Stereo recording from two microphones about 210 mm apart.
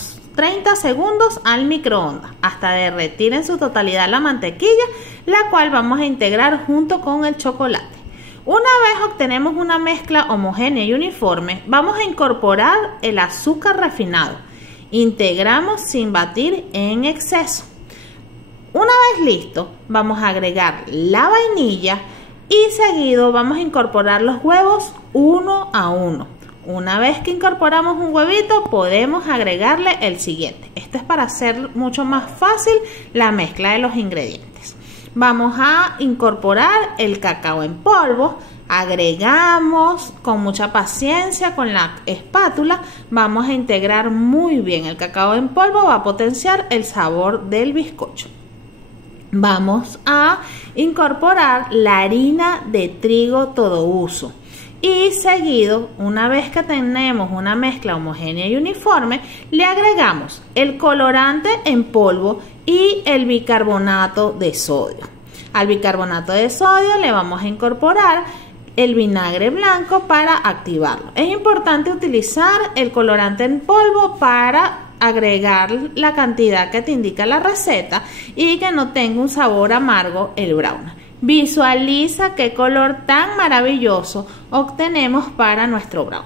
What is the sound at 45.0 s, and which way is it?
A woman's voice, 10° left (ahead or behind).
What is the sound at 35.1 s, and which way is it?
A woman's voice, 10° left (ahead or behind).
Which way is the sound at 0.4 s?
15° left (ahead or behind).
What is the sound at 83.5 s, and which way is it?
A woman's voice, 30° right (ahead or behind).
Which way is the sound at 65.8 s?
15° left (ahead or behind).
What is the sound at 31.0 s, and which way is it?
A woman's voice, 10° left (ahead or behind).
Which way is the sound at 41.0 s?
10° left (ahead or behind).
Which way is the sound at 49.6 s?
10° left (ahead or behind).